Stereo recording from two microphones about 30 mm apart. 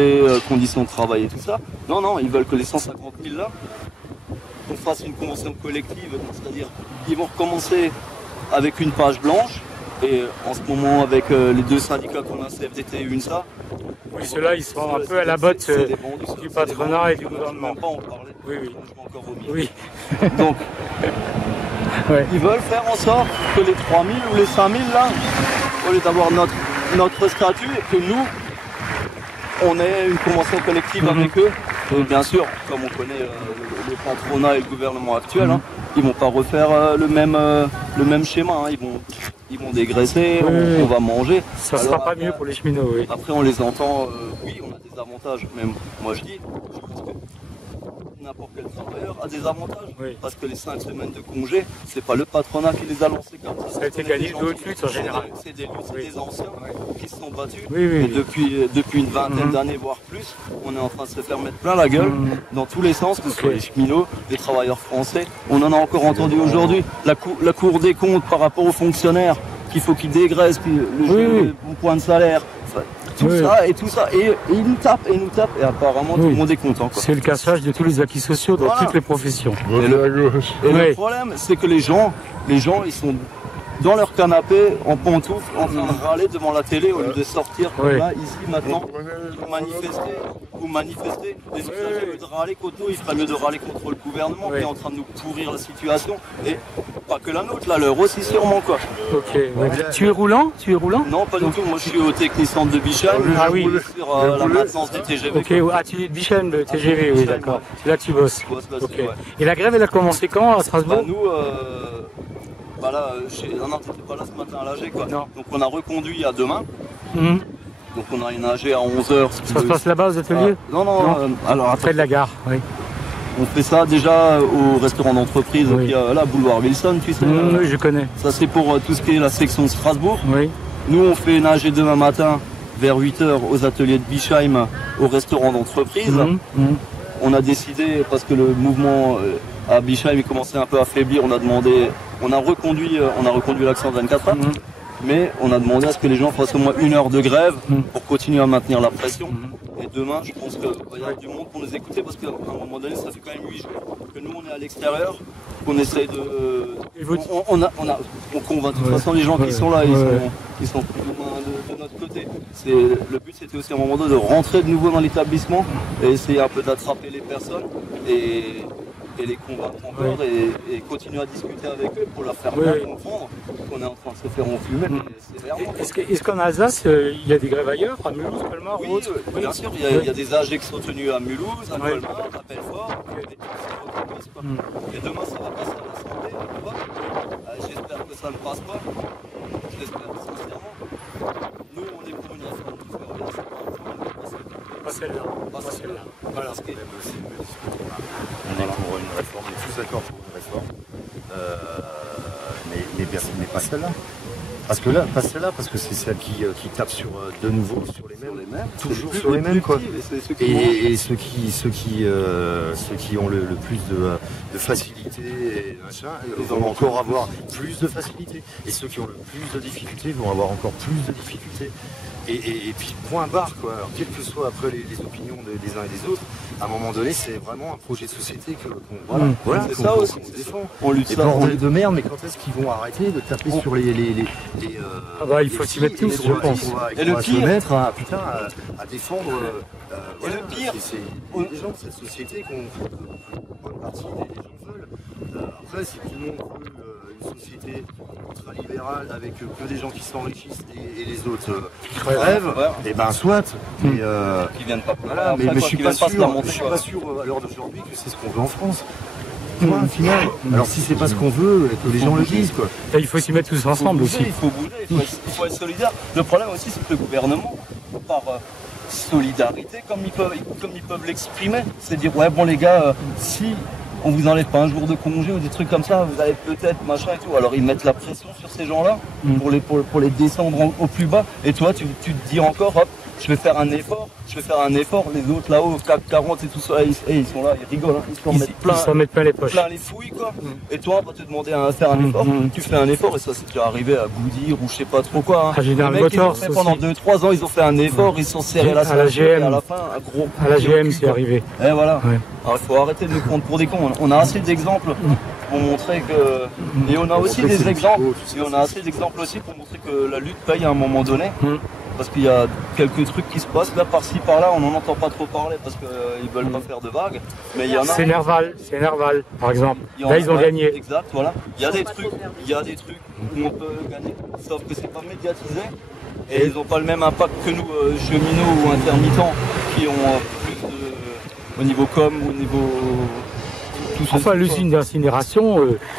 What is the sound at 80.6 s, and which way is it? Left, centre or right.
Speech, centre.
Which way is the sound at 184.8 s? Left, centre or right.
Centre.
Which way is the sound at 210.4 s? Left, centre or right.
Centre.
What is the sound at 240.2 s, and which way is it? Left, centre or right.
Speech, centre.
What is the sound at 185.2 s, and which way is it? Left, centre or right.
Speech, centre.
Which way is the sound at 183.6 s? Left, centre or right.
Left.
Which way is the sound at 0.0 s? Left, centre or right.
Centre.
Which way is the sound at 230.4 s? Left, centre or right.
Centre.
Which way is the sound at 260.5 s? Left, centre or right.
Centre.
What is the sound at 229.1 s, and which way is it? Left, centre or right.
Speech, left.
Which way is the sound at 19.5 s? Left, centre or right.
Centre.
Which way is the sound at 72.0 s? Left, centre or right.
Centre.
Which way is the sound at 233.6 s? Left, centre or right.
Centre.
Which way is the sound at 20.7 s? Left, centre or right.
Centre.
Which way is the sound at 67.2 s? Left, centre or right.
Centre.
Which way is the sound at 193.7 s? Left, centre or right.
Centre.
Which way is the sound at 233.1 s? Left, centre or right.
Centre.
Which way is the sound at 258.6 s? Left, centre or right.
Centre.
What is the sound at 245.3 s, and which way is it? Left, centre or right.
Speech, centre.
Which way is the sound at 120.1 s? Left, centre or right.
Centre.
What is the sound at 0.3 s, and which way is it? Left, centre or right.
Speech, centre.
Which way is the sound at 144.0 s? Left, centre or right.
Centre.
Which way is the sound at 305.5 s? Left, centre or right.
Centre.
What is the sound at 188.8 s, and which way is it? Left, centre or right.
Boat, centre.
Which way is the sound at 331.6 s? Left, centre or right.
Centre.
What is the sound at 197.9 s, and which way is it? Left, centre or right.
Speech, centre.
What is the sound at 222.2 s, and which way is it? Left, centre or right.
A man's voice, centre.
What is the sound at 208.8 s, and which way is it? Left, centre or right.
Speech, centre.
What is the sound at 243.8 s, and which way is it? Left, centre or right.
Speech, centre.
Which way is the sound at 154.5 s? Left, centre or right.
Centre.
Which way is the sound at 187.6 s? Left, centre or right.
Centre.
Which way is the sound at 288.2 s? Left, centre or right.
Centre.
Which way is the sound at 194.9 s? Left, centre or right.
Centre.